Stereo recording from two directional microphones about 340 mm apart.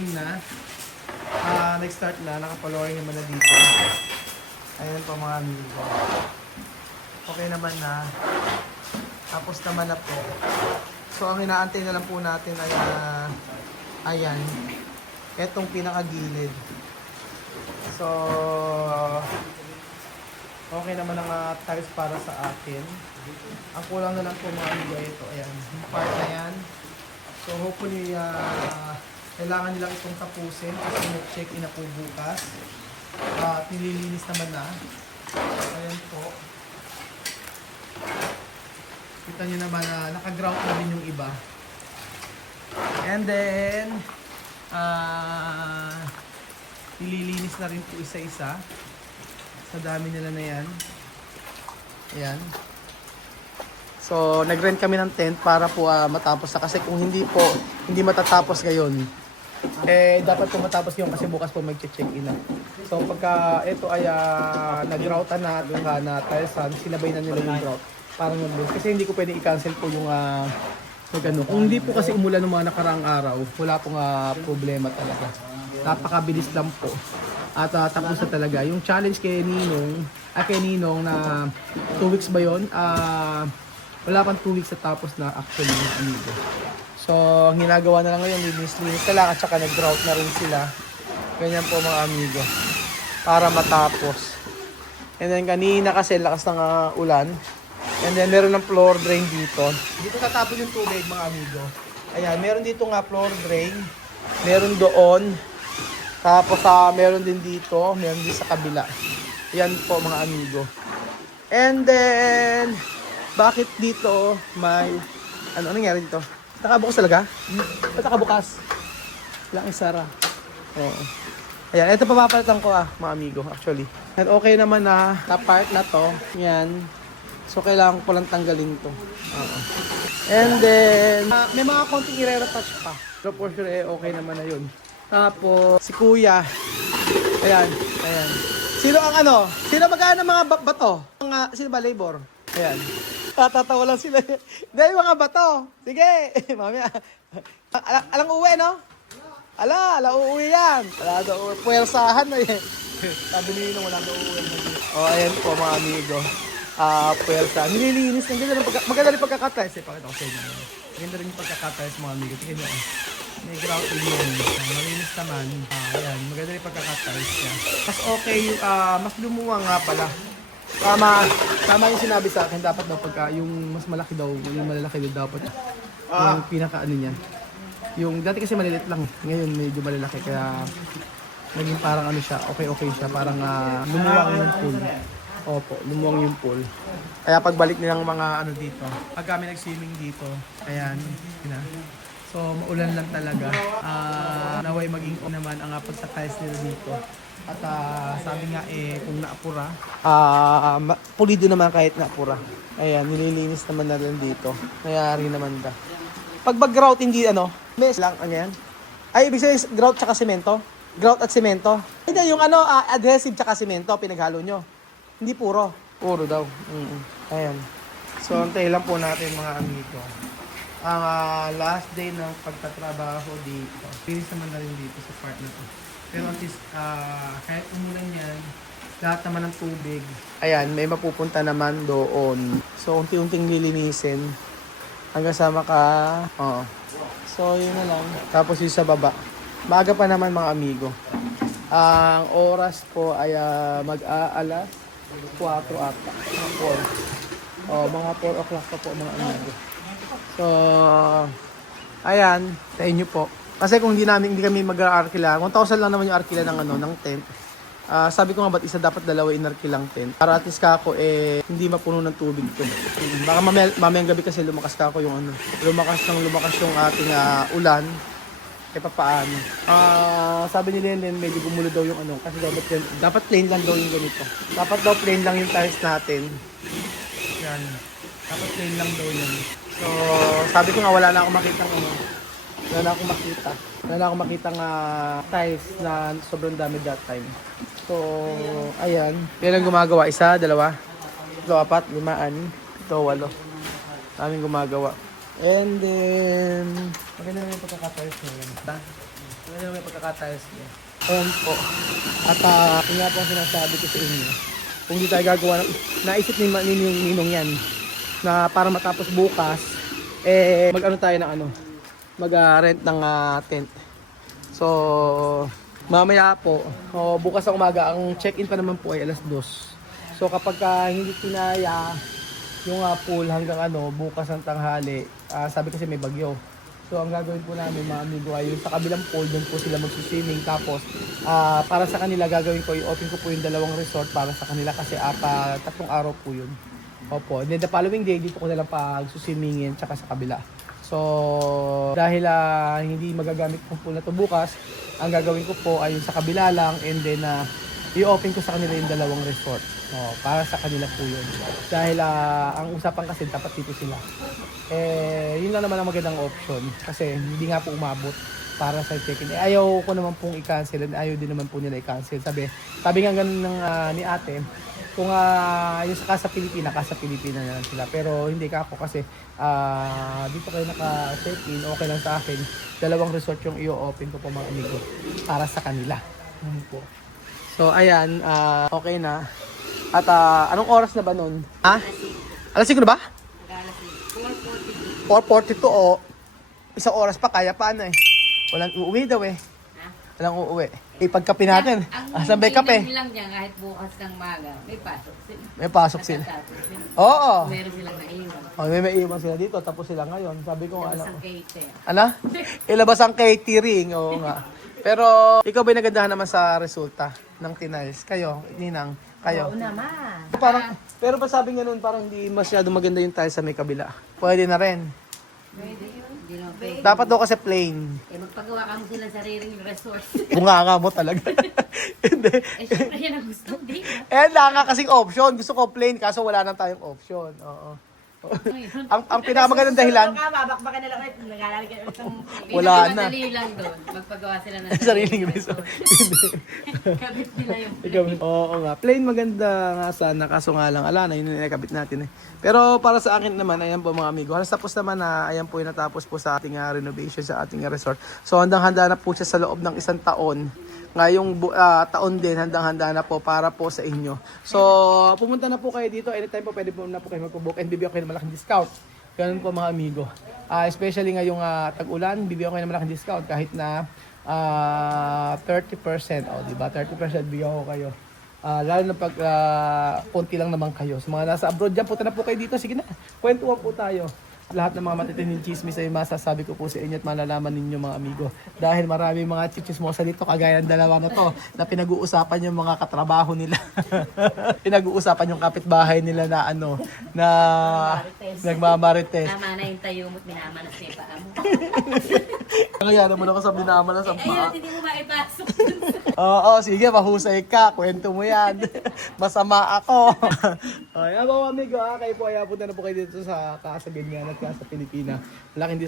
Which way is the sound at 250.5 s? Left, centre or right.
Left.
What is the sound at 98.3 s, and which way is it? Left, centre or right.
Speech, centre.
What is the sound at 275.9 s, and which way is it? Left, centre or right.
Speech, centre.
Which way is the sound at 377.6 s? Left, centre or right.
Left.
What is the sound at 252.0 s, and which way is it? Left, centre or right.
Speech, centre.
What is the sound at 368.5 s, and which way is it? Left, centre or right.
Speech, centre.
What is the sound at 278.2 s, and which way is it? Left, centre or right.
Speech, centre.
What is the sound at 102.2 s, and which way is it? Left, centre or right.
Speech, centre.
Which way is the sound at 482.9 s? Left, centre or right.
Centre.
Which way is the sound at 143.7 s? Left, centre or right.
Centre.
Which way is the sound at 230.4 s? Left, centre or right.
Centre.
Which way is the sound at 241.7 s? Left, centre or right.
Left.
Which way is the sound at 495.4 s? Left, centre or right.
Centre.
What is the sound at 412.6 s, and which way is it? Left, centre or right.
A woman's voice, centre.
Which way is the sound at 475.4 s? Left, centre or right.
Centre.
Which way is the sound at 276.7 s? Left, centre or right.
Centre.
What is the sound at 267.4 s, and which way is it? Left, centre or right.
A man's voice, centre.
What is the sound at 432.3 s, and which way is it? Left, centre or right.
Speech, centre.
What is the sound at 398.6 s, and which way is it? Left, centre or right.
A woman's voice, centre.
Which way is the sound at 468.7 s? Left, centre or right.
Centre.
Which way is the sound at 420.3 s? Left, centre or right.
Centre.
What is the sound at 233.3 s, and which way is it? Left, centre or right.
Speech, centre.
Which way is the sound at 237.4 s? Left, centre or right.
Centre.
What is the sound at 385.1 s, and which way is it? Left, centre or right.
Speech, centre.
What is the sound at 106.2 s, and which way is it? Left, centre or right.
Speech, centre.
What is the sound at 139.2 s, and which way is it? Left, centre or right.
A man's voice, centre.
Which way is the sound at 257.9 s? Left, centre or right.
Centre.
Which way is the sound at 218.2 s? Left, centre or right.
Centre.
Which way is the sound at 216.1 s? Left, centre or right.
Centre.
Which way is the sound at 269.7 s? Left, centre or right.
Left.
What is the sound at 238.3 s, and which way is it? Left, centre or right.
Speech, centre.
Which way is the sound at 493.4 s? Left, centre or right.
Left.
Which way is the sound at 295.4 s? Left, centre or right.
Centre.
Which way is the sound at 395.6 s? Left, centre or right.
Centre.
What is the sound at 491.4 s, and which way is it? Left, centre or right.
Speech, centre.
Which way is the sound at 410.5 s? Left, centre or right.
Centre.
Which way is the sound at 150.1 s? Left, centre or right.
Centre.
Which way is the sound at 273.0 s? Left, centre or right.
Left.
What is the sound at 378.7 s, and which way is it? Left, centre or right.
A man's voice, centre.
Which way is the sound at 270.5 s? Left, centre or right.
Centre.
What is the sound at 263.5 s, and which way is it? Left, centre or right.
A man's voice, centre.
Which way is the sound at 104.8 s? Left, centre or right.
Centre.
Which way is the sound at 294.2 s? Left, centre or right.
Centre.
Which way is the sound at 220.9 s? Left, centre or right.
Centre.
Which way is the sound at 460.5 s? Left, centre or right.
Centre.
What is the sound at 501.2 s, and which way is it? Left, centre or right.
Speech, centre.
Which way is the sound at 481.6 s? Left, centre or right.
Centre.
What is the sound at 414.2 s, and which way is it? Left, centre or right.
A man's voice, centre.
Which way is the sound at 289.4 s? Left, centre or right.
Centre.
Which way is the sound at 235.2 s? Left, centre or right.
Centre.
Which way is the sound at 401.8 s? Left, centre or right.
Centre.